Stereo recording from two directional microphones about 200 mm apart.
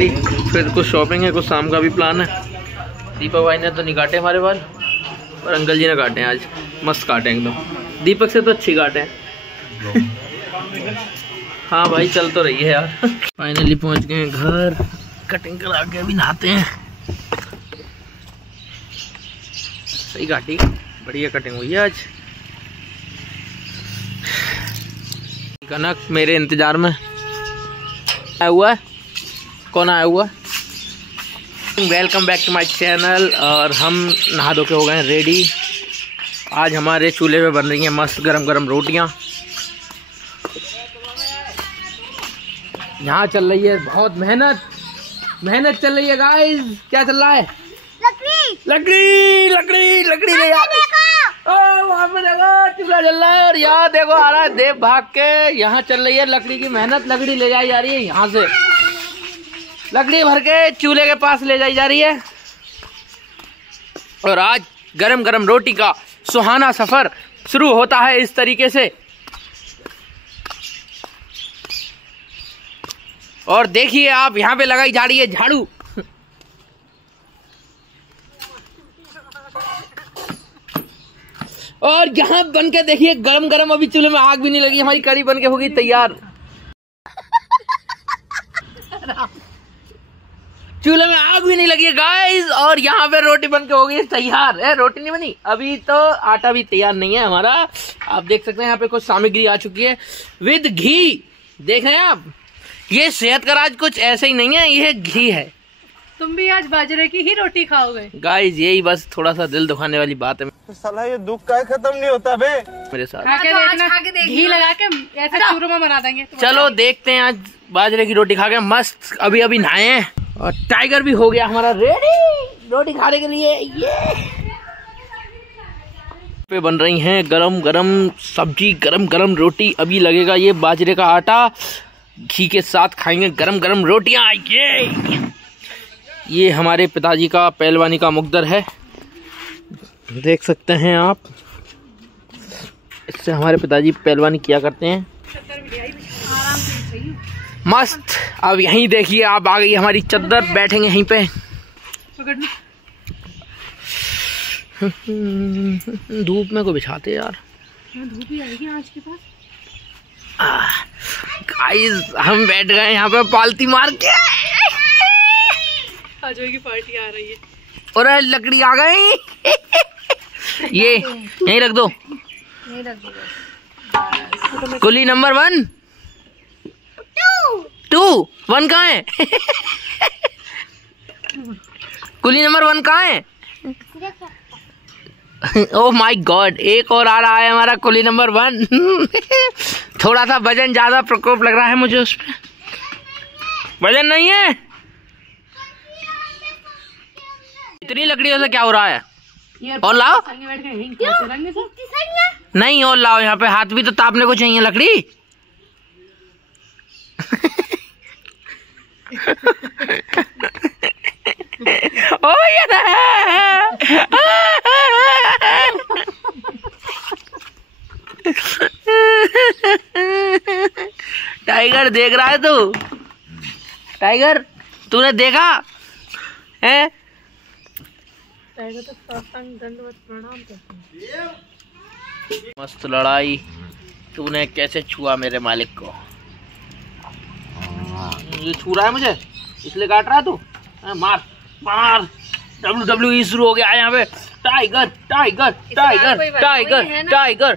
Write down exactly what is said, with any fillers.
फिर कुछ शॉपिंग है, कुछ शाम का भी प्लान है। दीपक भाई ने तो नहीं काटे हमारे बाल, और अंकल जी ने काटे हैं आज, मस्त काटे एकदम। दीपक से तो अच्छी काटे हैं। हाँ भाई चल तो रही है यार। फाइनली पहुंच गए घर, कटिंग करा के अभी नहाते हैं। सही काटी, बढ़िया कटिंग हुई है आज। कनक मेरे इंतजार में आया हुआ है। कौन आया हुआ? Welcome back to my channel. और हम नहा धो के हो गए हैं रेडी। आज हमारे चूल्हे पे बन रही हैं मस्त गरम गरम रोटियां। यहाँ चल रही है बहुत मेहनत मेहनत चल रही है गाइस। क्या चल रहा है? लकड़ी लकड़ी लकड़ी लकड़ी ले यार। ओ वहाँ पे देखो चूल्हा जल रहा है, और यहाँ देखो आ रहा है देव भाग के। यहाँ चल रही है लकड़ी की मेहनत। लकड़ी ले जाई जा रही है यहाँ से, लकड़ी भर के चूल्हे के पास ले जाई जा रही है। और आज गरम गरम रोटी का सुहाना सफर शुरू होता है इस तरीके से। और देखिए आप, यहाँ पे लगाई जा रही है झाड़ू। और यहाँ बन के देखिए गरम गरम, अभी चूल्हे में आग भी नहीं लगी, हमारी कड़ी बन के होगी तैयार। चूल्हे में आग भी नहीं लगी है गाइस, और यहाँ पे रोटी बन के होगी तैयार है। रोटी नहीं बनी अभी, तो आटा भी तैयार नहीं है हमारा। आप देख सकते हैं यहाँ पे कुछ सामग्री आ चुकी है विद घी। देख रहे हैं आप, ये सेहत का राज कुछ ऐसे ही नहीं है, ये घी है। तुम भी आज बाजरे की ही रोटी खाओगे गाइस। यही बस थोड़ा सा दिल दुखाने वाली बात है। साला ये दुख का खत्म नहीं होता बे मेरे साथ। खा के देखना, खा के घी लगा के ऐसे चूरमा बना देंगे। चलो देखते हैं आज बाजरे की रोटी खा के मस्त। अभी अभी नहाए हैं, और टाइगर भी हो गया हमारा रेडी रोटी खाने के लिए। ये पे बन रही हैं गरम गरम सब्जी, गरम गरम रोटी। अभी लगेगा ये बाजरे का आटा, घी के साथ खाएंगे गरम गरम रोटियां। ये ये हमारे पिताजी का पहलवानी का मुकद्दर है, देख सकते हैं आप। इससे हमारे पिताजी पहलवानी किया करते हैं मस्त। अब यहीं देखिए आप, आ गई हमारी चद्दर, बैठेंगे यहीं पे। धूप में को बिछाते यार, धूप ही आएगी आज के पास। गाइस हम बैठ गए यहाँ पे पालती मार के। आज की पार्टी आ रही है। और लकड़ी आ गई। ये यहीं रख दो, यहीं रख दो। कुली number one two to one कहाँ है? कुली नंबर वन कहाँ है? ओह माय गॉड, एक और आ रहा है हमारा कुली नंबर वन। थोड़ा सा वजन ज्यादा प्रकोप लग रहा है मुझे उस पे। वजन नहीं है। इतनी लकड़ियों से क्या हो रहा है? और लाओ नहीं, और लाओ, यहाँ पे हाथ भी तो तापने को चाहिए लकड़ी। ओ ये टाइगर देख रहा है तू? टाइगर तूने देखा है? टाइगर तो दंडवत प्रणाम करते हैं। मस्त लड़ाई। तूने कैसे छुआ मेरे मालिक को? ये छू रहा है मुझे, इसलिए काट रहा है तू? मार मार। डब्ल्यू डब्ल्यू ई शुरू हो गया यहाँ पे। Tiger tiger tiger tiger tiger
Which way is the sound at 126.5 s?
5° left (ahead or behind).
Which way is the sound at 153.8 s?
15° left (ahead or behind).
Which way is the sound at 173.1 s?
15° left (ahead or behind).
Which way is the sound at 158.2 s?
20° left (ahead or behind).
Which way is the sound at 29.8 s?
20° left (ahead or behind).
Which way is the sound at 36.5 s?
5° left (ahead or behind).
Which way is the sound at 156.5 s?
25° left (ahead or behind).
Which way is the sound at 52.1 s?
40° right (ahead or behind).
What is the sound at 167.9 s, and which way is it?
A man's voice, 15° left (ahead or behind).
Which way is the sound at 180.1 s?
10° left (ahead or behind).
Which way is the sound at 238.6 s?
Centre (ahead or behind).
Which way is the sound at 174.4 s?
5° left (ahead or behind).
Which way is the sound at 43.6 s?
55° right (ahead or behind).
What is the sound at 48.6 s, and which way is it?
A man's voice, 45° right (ahead or behind).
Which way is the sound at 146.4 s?
10° left (ahead or behind).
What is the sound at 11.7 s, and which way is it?
Speech, centre (ahead or behind).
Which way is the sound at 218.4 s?
Centre (ahead or behind).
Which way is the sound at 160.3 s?
25° left (ahead or behind).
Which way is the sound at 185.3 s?
15° left (ahead or behind).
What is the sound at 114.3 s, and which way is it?
A man's voice, 70° left (ahead or behind).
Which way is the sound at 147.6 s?
10° left (ahead or behind).